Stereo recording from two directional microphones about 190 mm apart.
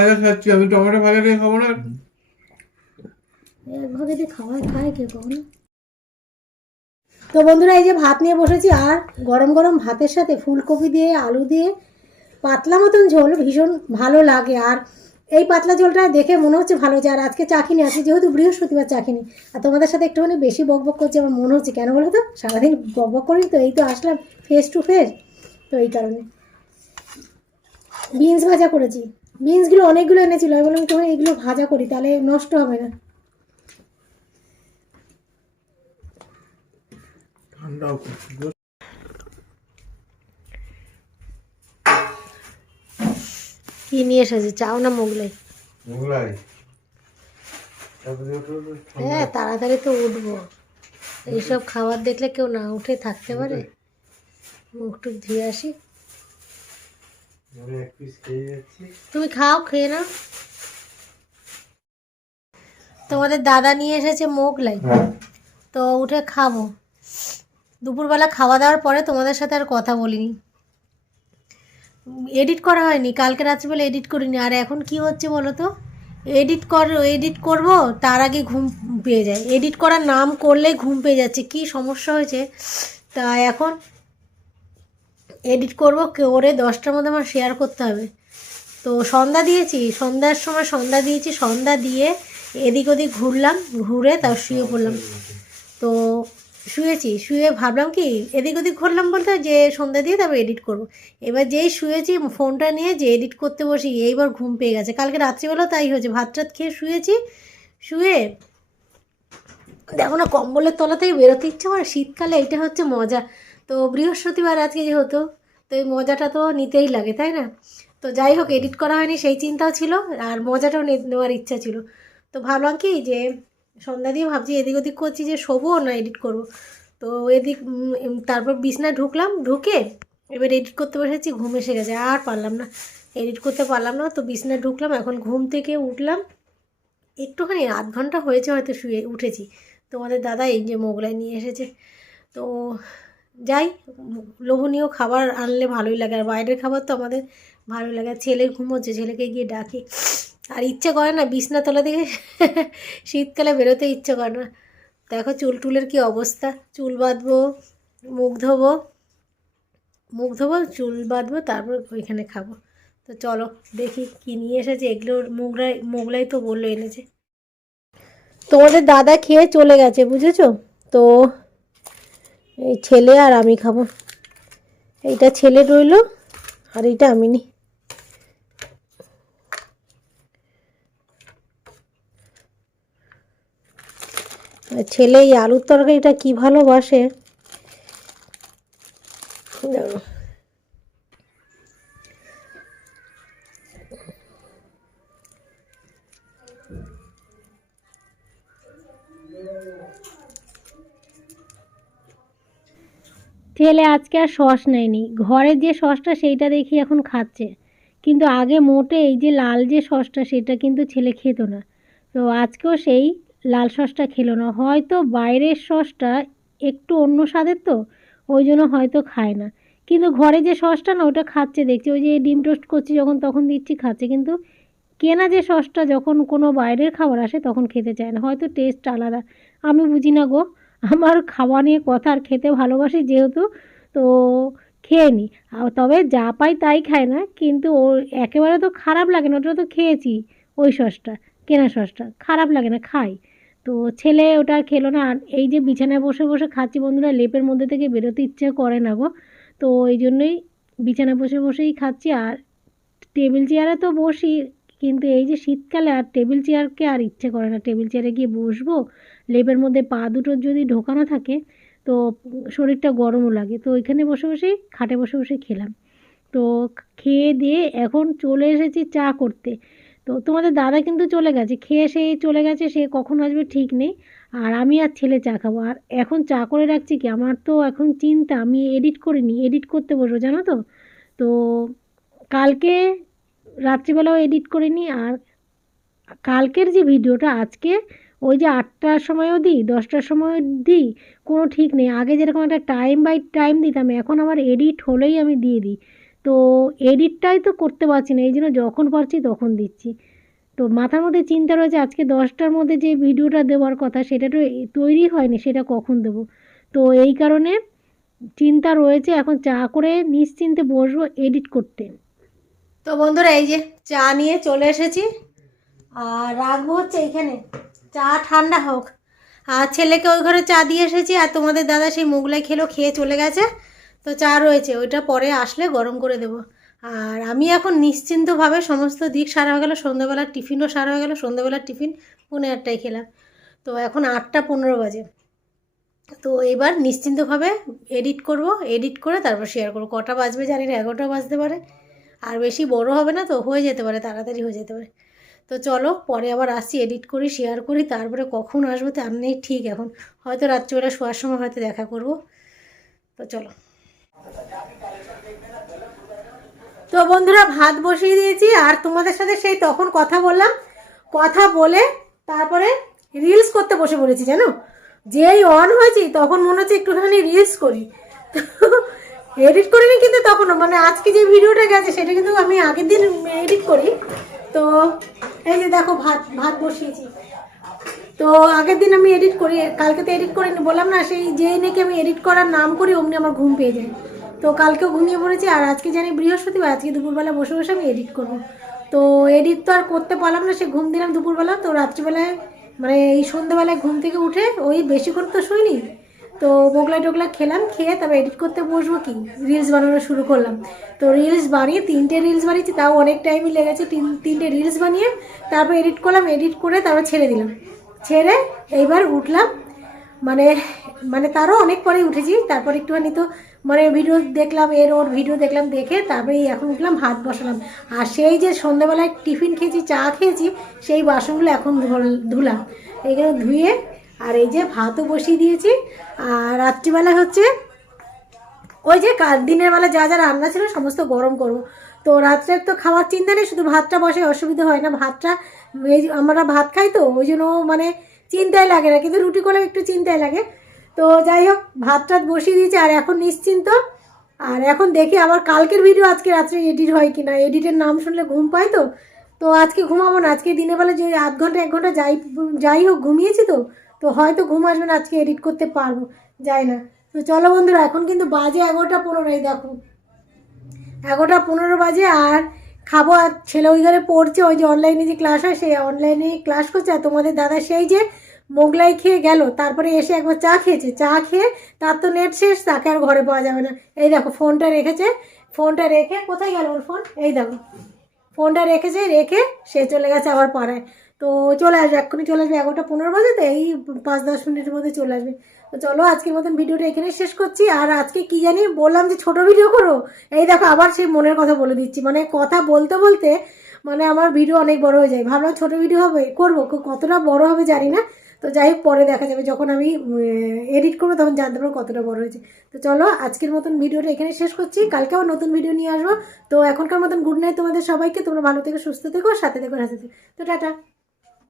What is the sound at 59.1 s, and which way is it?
Speech, 5° left (ahead or behind).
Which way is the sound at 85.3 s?
Centre (ahead or behind).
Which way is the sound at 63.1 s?
5° left (ahead or behind).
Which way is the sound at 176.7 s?
5° right (ahead or behind).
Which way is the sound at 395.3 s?
5° right (ahead or behind).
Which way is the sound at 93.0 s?
5° left (ahead or behind).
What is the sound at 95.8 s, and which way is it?
A woman's voice, centre (ahead or behind).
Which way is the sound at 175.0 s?
5° right (ahead or behind).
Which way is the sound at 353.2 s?
5° right (ahead or behind).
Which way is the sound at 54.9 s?
5° left (ahead or behind).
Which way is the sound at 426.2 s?
10° right (ahead or behind).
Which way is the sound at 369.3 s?
10° right (ahead or behind).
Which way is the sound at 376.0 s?
25° left (ahead or behind).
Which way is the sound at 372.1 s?
5° right (ahead or behind).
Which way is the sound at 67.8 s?
5° left (ahead or behind).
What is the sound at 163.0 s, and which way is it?
A woman's voice, centre (ahead or behind).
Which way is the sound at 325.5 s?
Centre (ahead or behind).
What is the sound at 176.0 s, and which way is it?
Shuffling cards, 20° right (ahead or behind).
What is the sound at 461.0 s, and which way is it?
A woman's voice, 10° right (ahead or behind).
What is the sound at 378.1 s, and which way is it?
A woman's voice, 5° right (ahead or behind).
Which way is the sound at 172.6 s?
5° right (ahead or behind).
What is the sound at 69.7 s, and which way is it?
A woman's voice, centre (ahead or behind).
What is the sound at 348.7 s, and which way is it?
A woman's voice, centre (ahead or behind).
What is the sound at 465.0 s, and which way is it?
A woman's voice, 10° right (ahead or behind).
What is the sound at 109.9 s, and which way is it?
A woman's voice, 10° right (ahead or behind).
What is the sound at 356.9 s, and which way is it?
A woman's voice, 5° right (ahead or behind).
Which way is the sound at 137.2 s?
Centre (ahead or behind).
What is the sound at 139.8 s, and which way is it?
Speech, 5° right (ahead or behind).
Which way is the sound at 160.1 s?
Centre (ahead or behind).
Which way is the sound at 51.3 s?
10° left (ahead or behind).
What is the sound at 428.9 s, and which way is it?
Speech, 10° right (ahead or behind).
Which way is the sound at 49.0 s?
10° left (ahead or behind).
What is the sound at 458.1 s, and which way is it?
A woman's voice, 30° right (ahead or behind).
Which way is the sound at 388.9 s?
5° right (ahead or behind).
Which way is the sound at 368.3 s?
15° right (ahead or behind).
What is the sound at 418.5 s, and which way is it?
A woman's voice, centre (ahead or behind).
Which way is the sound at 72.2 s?
Centre (ahead or behind).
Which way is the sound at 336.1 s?
5° right (ahead or behind).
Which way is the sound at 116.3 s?
5° right (ahead or behind).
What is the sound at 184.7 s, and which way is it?
Speech, 5° right (ahead or behind).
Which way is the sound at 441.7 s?
15° right (ahead or behind).